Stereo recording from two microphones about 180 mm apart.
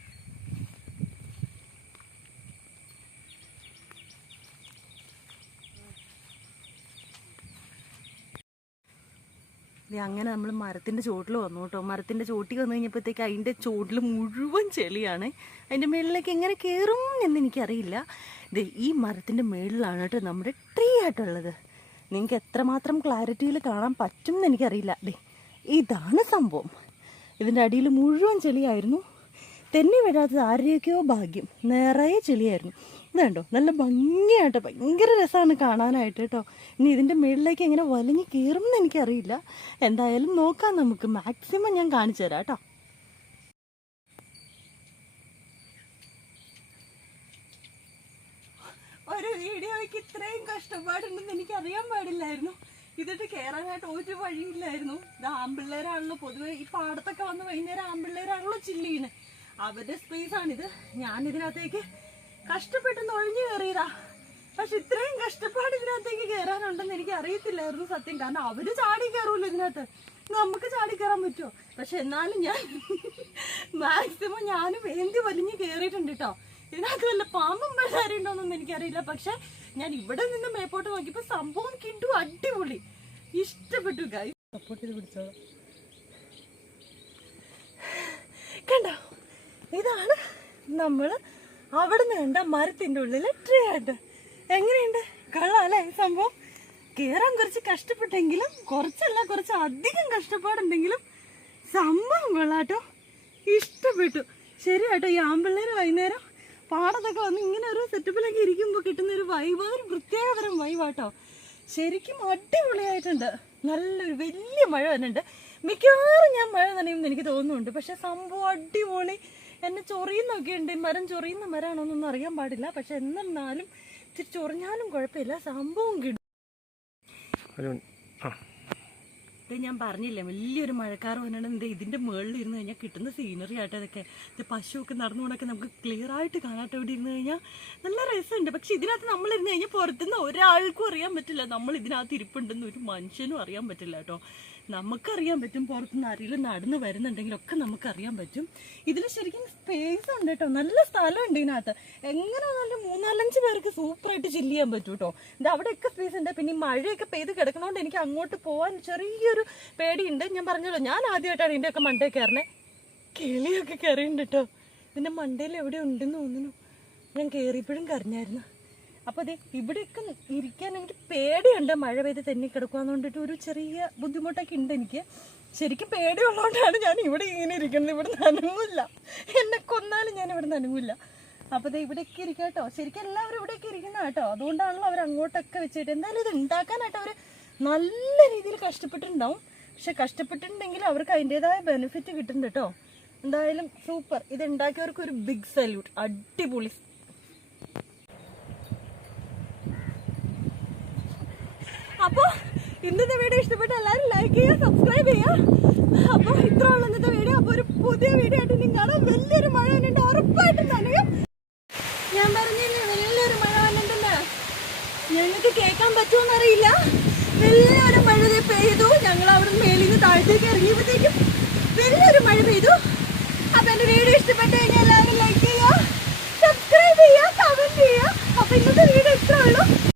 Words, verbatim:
അങ്ങനെ നമ്മൾ മരത്തിൻ്റെ ചുവട്ടിൽ വന്നു കേട്ടോ. മരത്തിൻ്റെ ചുവട്ടിൽ വന്നു കഴിഞ്ഞപ്പോഴത്തേക്ക് അതിൻ്റെ ചുവട്ടിൽ മുഴുവൻ ചെളിയാണ്. അതിൻ്റെ മുകളിലേക്ക് എങ്ങനെ കയറും എന്ന് എനിക്കറിയില്ല. ഇത് ഈ മരത്തിൻ്റെ മുകളിലാണ് കേട്ടോ നമ്മുടെ ട്രീ ആയിട്ടുള്ളത്. നിങ്ങൾക്ക് എത്രമാത്രം ക്ലാരിറ്റിയിൽ കാണാൻ പറ്റും എന്ന് എനിക്കറിയില്ല. ദേ ഇതാണ് സംഭവം. ഇതിൻ്റെ അടിയിൽ മുഴുവൻ ചെളിയായിരുന്നു. തെന്നി വീഴാത്തത് ആരുടെയൊക്കെയോ ഭാഗ്യം. നിറയെ ചെളിയായിരുന്നു. ഇതുണ്ടോ നല്ല ഭംഗിയായിട്ട് ഭയങ്കര രസമാണ് കാണാനായിട്ട് കേട്ടോ. ഇനി ഇതിൻ്റെ മുകളിലേക്ക് എങ്ങനെ വലിഞ്ഞ് കയറും എന്ന് എനിക്കറിയില്ല. എന്തായാലും നോക്കാം നമുക്ക്. മാക്സിമം ഞാൻ കാണിച്ചു തരാം കേട്ടോ. ഒരു വീഡിയോയ്ക്ക് ഇത്രയും കഷ്ടപ്പാടുണ്ടെന്ന് എനിക്ക് അറിയാൻ പാടില്ലായിരുന്നു. ഇതിട്ട് കയറാനായിട്ട് ഒരു വഴിയില്ലായിരുന്നു. ഇത് ആമ്പിള്ളേരാണല്ലോ പൊതുവെ ഈ പാടത്തൊക്കെ വന്ന് വൈകുന്നേരം ആമ്പിള്ളേരാണല്ലോ ചില്ലിയാണ്. അവരുടെ സ്പേസാണിത്. ഞാൻ ഇതിനകത്തേക്ക് കഷ്ടപ്പെട്ട് നൊഴിഞ്ഞു കയറിയതാ. പക്ഷെ ഇത്രയും കഷ്ടപ്പാട് ഇതിനകത്തേക്ക് കയറാനുണ്ടെന്ന് എനിക്ക് അറിയത്തില്ലായിരുന്നു സത്യം. കാരണം അവര് ചാടി കയറൂല്ലോ ഇതിനകത്ത്. നമുക്ക് ചാടി കയറാൻ പറ്റുമോ? പക്ഷെ എന്നാലും ഞാൻ മാക്സിമം ഞാനും വേണ്ടി വലിഞ്ഞ് കയറിയിട്ടുണ്ട് കേട്ടോ. ഇതിനകത്ത് വല്ല പാമ്പും പിള്ളേരും ഉണ്ടോന്നൊന്നും എനിക്കറിയില്ല. പക്ഷെ ഞാൻ ഇവിടെ നിന്ന് മേപ്പോട്ട് നോക്കിയപ്പോ സംഭവം കിട്ടും. അടിപൊളി, ഇഷ്ടപ്പെട്ടു. ഗൈസ് സപ്പോർട്ട് ചെയ്ത് പിടിച്ചോ. കണ്ടോ, ഇതാണ് നമ്മള് അവിടെ നിന്ന് കണ്ട മരത്തിൻ്റെ ഉള്ളിൽ ട്രീ ആയിട്ട്. എങ്ങനെയുണ്ട്? കള്ളല്ലേ ഈ സംഭവം? കയറാൻ കുറച്ച് കഷ്ടപ്പെട്ടെങ്കിലും, കുറച്ചല്ല കുറച്ച് അധികം കഷ്ടപ്പാടുണ്ടെങ്കിലും സംഭവം കൊള്ളാട്ടോ. ഇഷ്ടപ്പെട്ടു ശരിയാട്ടോ. ഈ ആമ്പിള്ളേര് വൈകുന്നേരം പാടത്തൊക്കെ വന്ന് ഇങ്ങനെ ഒരു സെറ്റപ്പിലൊക്കെ ഇരിക്കുമ്പോൾ കിട്ടുന്ന ഒരു വൈബ്, ഒരു പ്രത്യേകതരം വൈബാട്ടോ. ശരിക്കും അടിപൊളിയായിട്ടുണ്ട്. നല്ലൊരു വലിയ മഴ വരുന്നുണ്ട്. മിക്കവാറും ഞാൻ മഴ നനയുമെന്ന് എനിക്ക് തോന്നുന്നുണ്ട്. പക്ഷെ സംഭവം അടിപൊളി. എന്നെ ചൊറിയുന്നൊക്കെ ഉണ്ട്. മരം ചൊറിയുന്ന മരമാണോന്നൊന്നും അറിയാൻ പാടില്ല. പക്ഷെ എന്നാലും ഇച്ചിരി ചൊറിഞ്ഞാലും കുഴപ്പമില്ല, സംഭവം കിട്ടും. ഇത് ഞാൻ പറഞ്ഞില്ലേ വലിയൊരു മഴക്കാർ വന്നിട്ടുണ്ട്. ഇതിൻ്റെ മുകളിൽ ഇരുന്ന് കഴിഞ്ഞാൽ കിട്ടുന്ന സീനറി ആയിട്ട് അതൊക്കെ. ഇത് പശുവൊക്കെ നടന്നുകൊണ്ടൊക്കെ നമുക്ക് ക്ലിയർ ആയിട്ട് കാണാട്ടോ. ഇവിടെ ഇരുന്ന് കഴിഞ്ഞാൽ നല്ല രസമുണ്ട്. പക്ഷെ ഇതിനകത്ത് നമ്മളിരുന്ന് കഴിഞ്ഞാൽ പുറത്തുനിന്ന് ഒരാൾക്കും അറിയാൻ പറ്റില്ല നമ്മൾ ഇതിനകത്ത് ഇരിപ്പുണ്ടെന്ന്. ഒരു മനുഷ്യനും അറിയാൻ പറ്റില്ല കേട്ടോ. നമുക്കറിയാൻ പറ്റും. പുറത്തുനിന്ന് ആരെങ്കിലും നടന്ന് വരുന്നുണ്ടെങ്കിലൊക്കെ നമുക്കറിയാൻ പറ്റും. ഇതിൽ ശരിക്കും സ്പേസ് ഉണ്ട് കേട്ടോ. നല്ല സ്ഥലമുണ്ട് ഇതിനകത്ത്. എങ്ങനെ നല്ല മൂന്നാലഞ്ച് പേർക്ക് സൂപ്പറായിട്ട് ചില്ല് ചെയ്യാൻ പറ്റും കേട്ടോ. ഇത് അവിടെയൊക്കെ സ്പേസ് ഉണ്ട്. പിന്നെ ഈ മഴയൊക്കെ പെയ്ത് കിടക്കണോണ്ട് എനിക്ക് അങ്ങോട്ട് പോകാൻ ചെറിയൊരു പേടിയുണ്ട്. ഞാൻ പറഞ്ഞല്ലോ ഞാൻ ആദ്യമായിട്ടാണ് ഇതിൻ്റെയൊക്കെ മണ്ടേ കയറണേ. കിളിയൊക്കെ കയറിയുണ്ട് കേട്ടോ. ഇതിൻ്റെ മണ്ടയിൽ എവിടെ ഉണ്ടെന്ന് തോന്നുന്നു. ഞാൻ കയറിയപ്പോഴും കരഞ്ഞായിരുന്നു. അപ്പോൾ അതെ ഇവിടെയൊക്കെ ഇരിക്കാൻ എനിക്ക് പേടിയുണ്ട്. മഴ പെയ്ത് തെന്നി കിടക്കുകയെന്ന് കൊണ്ടിട്ട് ഒരു ചെറിയ ബുദ്ധിമുട്ടൊക്കെ ഉണ്ട് എനിക്ക്. ശരിക്കും പേടിയുള്ളതുകൊണ്ടാണ് ഞാൻ ഇവിടെ ഇങ്ങനെ ഇരിക്കുന്നത്. ഇവിടെ നനങ്ങില്ല. എന്നെ കൊന്നാലും ഞാൻ ഇവിടെ നനങ്ങില്ല. അപ്പോൾ അതെ ഇവിടെയൊക്കെ ഇരിക്കാം കേട്ടോ. ശരിക്കും എല്ലാവരും ഇവിടെയൊക്കെ ഇരിക്കുന്ന കേട്ടോ. അതുകൊണ്ടാണല്ലോ അവർ അങ്ങോട്ടൊക്കെ വെച്ചിട്ട്. എന്തായാലും ഇത് ഉണ്ടാക്കാനായിട്ട് അവർ നല്ല രീതിയിൽ കഷ്ടപ്പെട്ടിട്ടുണ്ടാവും. പക്ഷെ കഷ്ടപ്പെട്ടിട്ടുണ്ടെങ്കിൽ അവർക്ക് അതിൻ്റെതായ ബെനിഫിറ്റ് കിട്ടുന്നുണ്ട് കേട്ടോ. എന്തായാലും സൂപ്പർ. ഇത് ഉണ്ടാക്കിയവർക്ക് ഒരു ബിഗ് സല്യൂട്ട്. അടിപൊളി. അപ്പോൾ ഇന്നത്തെ വീഡിയോ ഇഷ്ടപ്പെട്ട എല്ലാവരും ലൈക്ക് ചെയ്യുക, സബ്സ്ക്രൈബ് ചെയ്യുക. അപ്പോൾ ഇത്ര ഉള്ള ഇന്നത്തെ വീഡിയോ. അപ്പോൾ ഒരു പുതിയ വീഡിയോ ആയിട്ട് നിങ്ങൾ കാണാം. വലിയൊരു മഴ വന്നിട്ട് ഉറപ്പായിട്ടും നനയും. ഞാൻ പറഞ്ഞില്ലേ വലിയൊരു മഴ വന്നിട്ടുണ്ട്. ഞങ്ങൾക്ക് കേൾക്കാൻ പറ്റുമെന്നറിയില്ല. വലിയൊരു മഴ പെയ്തു. ഞങ്ങൾ അവിടെ നിന്ന് മേലിൽ നിന്ന് താഴത്തേക്ക് ഇറങ്ങിയപ്പോഴത്തേക്കും വലിയൊരു മഴ പെയ്തു. അപ്പോൾ എൻ്റെ വീഡിയോ ഇഷ്ടപ്പെട്ട് കഴിഞ്ഞാൽ എല്ലാവരും ലൈക്ക് ചെയ്യുക, സബ്സ്ക്രൈബ് ചെയ്യുക, കമൻറ്റ് ചെയ്യുക. അപ്പോൾ ഇന്നത്തെ വീഡിയോ ഇത്ര ഉള്ളൂ.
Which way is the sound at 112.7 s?
15° left (ahead or behind).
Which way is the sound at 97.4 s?
35° right (ahead or behind).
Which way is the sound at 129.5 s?
30° left (ahead or behind).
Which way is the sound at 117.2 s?
25° right (ahead or behind).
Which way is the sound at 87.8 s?
10° right (ahead or behind).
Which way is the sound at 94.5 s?
40° right (ahead or behind).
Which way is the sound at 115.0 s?
5° right (ahead or behind).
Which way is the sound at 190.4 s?
20° left (ahead or behind).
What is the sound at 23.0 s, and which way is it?
A woman's voice, 20° left (ahead or behind).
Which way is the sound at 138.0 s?
30° left (ahead or behind).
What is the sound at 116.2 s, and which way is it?
Speech, 15° right (ahead or behind).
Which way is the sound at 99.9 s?
15° right (ahead or behind).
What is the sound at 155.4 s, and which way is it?
Speech, 10° left (ahead or behind).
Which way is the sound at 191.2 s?
5° left (ahead or behind).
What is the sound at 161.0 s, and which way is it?
A woman's voice, centre (ahead or behind).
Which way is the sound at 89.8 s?
20° right (ahead or behind).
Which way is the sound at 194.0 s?
15° right (ahead or behind).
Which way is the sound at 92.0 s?
15° right (ahead or behind).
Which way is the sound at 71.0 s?
Centre (ahead or behind).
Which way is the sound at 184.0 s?
5° left (ahead or behind).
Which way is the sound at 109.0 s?
30° left (ahead or behind).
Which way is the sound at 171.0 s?
10° left (ahead or behind).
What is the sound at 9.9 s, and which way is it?
Speech, 15° left (ahead or behind).